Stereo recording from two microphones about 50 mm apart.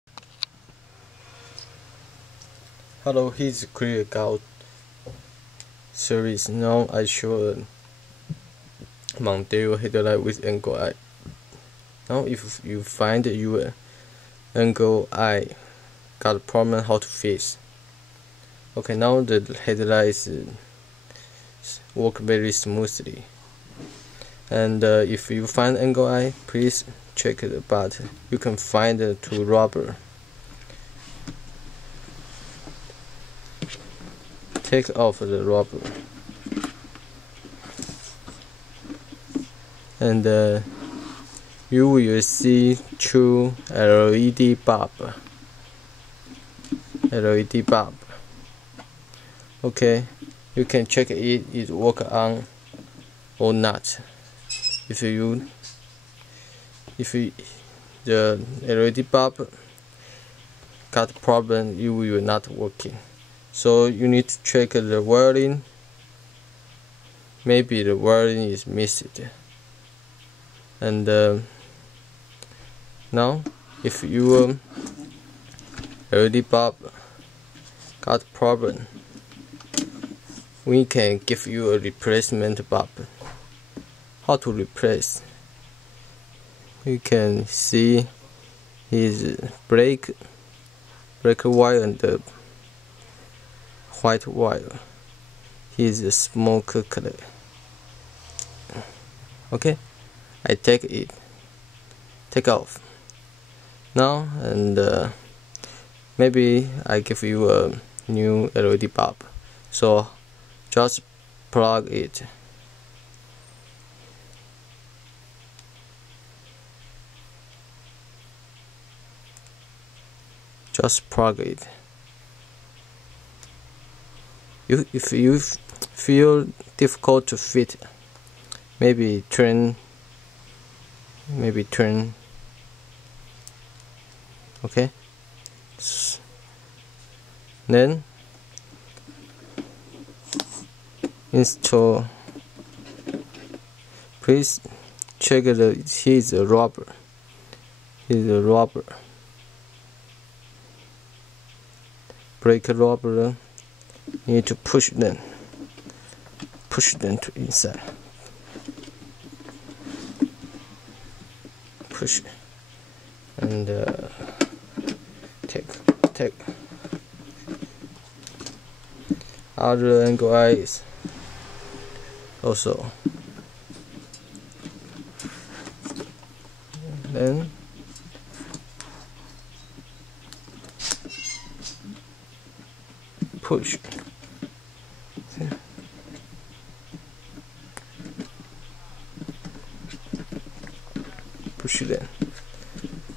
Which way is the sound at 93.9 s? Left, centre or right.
Left.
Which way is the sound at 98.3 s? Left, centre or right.
Left.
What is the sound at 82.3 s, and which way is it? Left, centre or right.
Speech, left.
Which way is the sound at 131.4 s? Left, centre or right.
Left.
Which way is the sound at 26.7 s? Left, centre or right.
Left.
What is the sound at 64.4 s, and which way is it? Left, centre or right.
Speech, left.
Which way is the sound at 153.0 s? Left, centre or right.
Left.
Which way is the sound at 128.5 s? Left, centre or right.
Left.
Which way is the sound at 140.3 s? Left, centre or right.
Left.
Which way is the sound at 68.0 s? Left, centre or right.
Left.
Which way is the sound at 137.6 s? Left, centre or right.
Left.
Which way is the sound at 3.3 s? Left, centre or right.
Left.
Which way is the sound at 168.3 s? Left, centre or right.
Left.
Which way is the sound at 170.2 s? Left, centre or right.
Left.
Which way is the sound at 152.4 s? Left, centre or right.
Left.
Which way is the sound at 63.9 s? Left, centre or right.
Left.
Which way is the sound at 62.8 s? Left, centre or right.
Left.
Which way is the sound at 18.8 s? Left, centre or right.
Left.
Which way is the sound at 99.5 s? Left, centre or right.
Left.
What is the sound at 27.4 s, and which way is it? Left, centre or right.
Speech, left.